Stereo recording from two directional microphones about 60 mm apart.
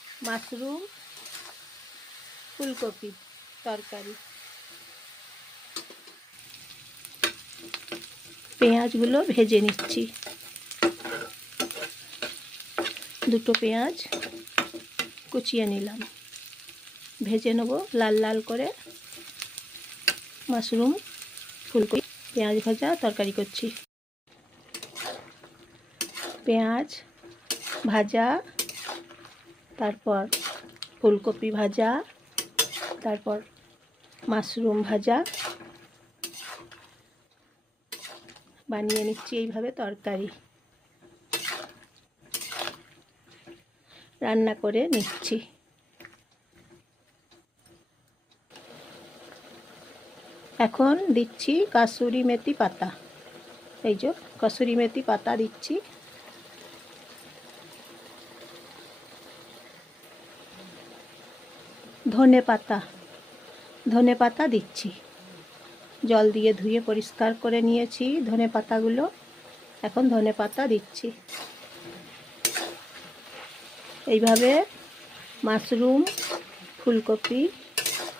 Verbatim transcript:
Mushroom ফুলকপি তরকারি। পেঁয়াজগুলো ভেজে নিচ্ছি। দুটো পেঁয়াজ কুচিয়ে নিলাম, ভেজে নেব লাল লাল করে। মাশরুম ফুলকপি পেঁয়াজ ভাজা তরকারি করছি। পেঁয়াজ ভাজা, তারপর ফুলকপি ভাজা, তারপর মাশরুম ভাজা বানিয়ে নিচ্ছি এইভাবে তরকারি রান্না করে নিচ্ছি। এখন দিচ্ছি কাসুরি মেথি পাতা। এই যে কাসুরি মেথি পাতা দিচ্ছি। ধনে পাতা ধনে পাতা দিচ্ছি। জল দিয়ে ধুয়ে পরিষ্কার করে নিয়েছি ধনে পাতাগুলো। এখন ধনে পাতা দিচ্ছি। এইভাবে মাশরুম ফুলকপি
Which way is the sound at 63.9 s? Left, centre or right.
Centre.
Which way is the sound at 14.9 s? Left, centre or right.
Centre.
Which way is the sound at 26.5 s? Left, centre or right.
Centre.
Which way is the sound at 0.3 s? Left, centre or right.
Centre.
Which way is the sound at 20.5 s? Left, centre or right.
Centre.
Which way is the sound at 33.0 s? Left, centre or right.
Centre.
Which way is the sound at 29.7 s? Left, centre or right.
Centre.